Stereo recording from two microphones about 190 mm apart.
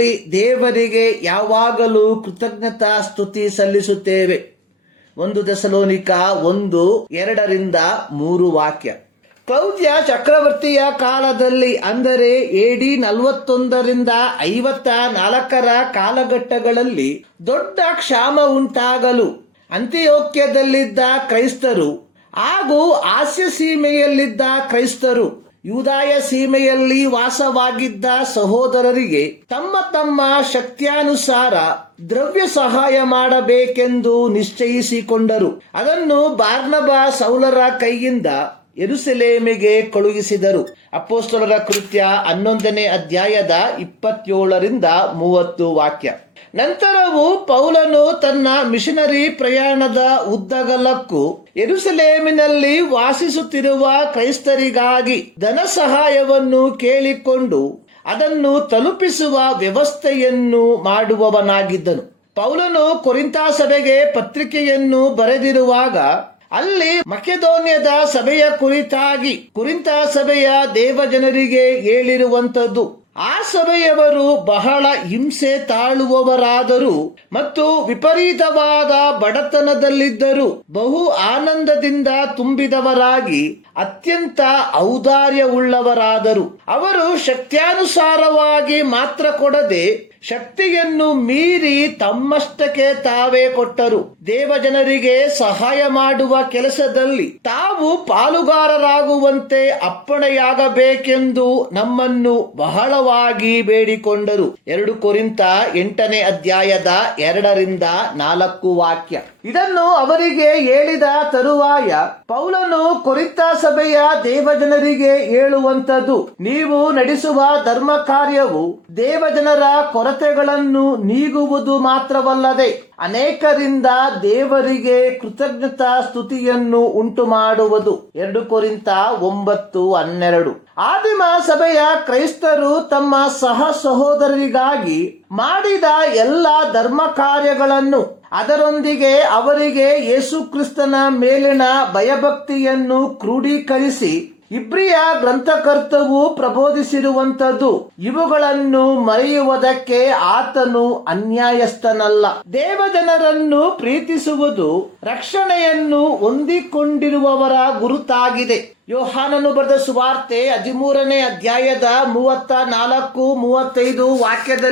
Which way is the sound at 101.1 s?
30° left (ahead or behind).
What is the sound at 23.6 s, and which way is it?
Speech, 35° left (ahead or behind).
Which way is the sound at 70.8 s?
35° left (ahead or behind).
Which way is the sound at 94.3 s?
35° left (ahead or behind).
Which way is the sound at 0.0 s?
35° left (ahead or behind).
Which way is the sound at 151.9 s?
25° left (ahead or behind).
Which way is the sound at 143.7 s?
20° left (ahead or behind).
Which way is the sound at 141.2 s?
20° left (ahead or behind).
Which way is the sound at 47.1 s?
30° left (ahead or behind).